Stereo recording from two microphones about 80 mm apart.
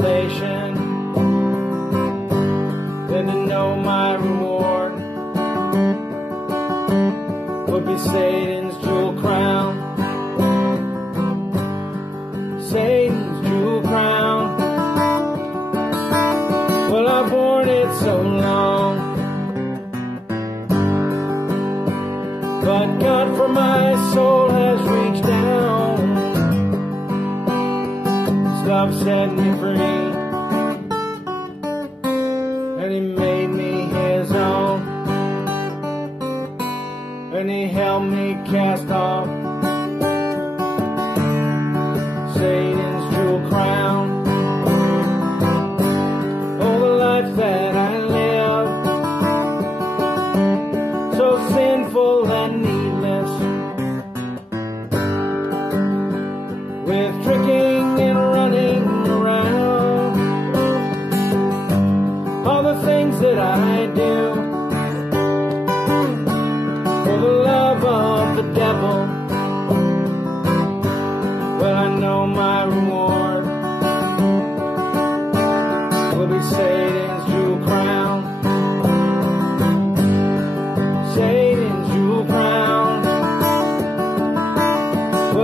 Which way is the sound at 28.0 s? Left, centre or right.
Right.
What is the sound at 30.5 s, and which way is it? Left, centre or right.
Guitar, right.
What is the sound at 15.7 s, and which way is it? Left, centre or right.
Music, right.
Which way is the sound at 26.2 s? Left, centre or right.
Right.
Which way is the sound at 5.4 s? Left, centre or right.
Right.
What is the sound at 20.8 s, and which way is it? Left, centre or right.
Music, right.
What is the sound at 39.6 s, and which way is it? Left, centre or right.
Music, right.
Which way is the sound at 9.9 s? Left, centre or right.
Right.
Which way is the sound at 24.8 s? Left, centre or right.
Right.